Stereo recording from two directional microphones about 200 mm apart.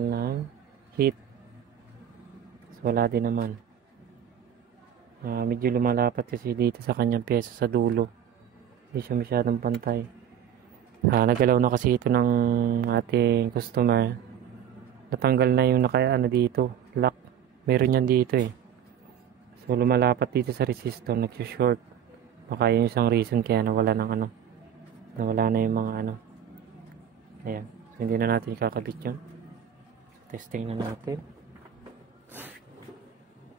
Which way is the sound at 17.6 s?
50° right (ahead or behind).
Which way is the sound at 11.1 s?
45° right (ahead or behind).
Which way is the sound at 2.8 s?
50° right (ahead or behind).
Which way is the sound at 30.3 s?
40° right (ahead or behind).